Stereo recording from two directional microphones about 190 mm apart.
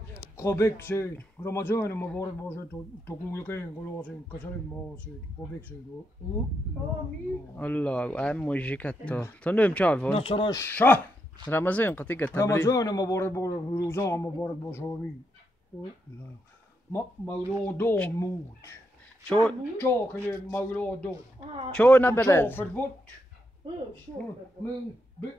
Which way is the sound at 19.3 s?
10° left (ahead or behind).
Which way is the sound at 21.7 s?
10° left (ahead or behind).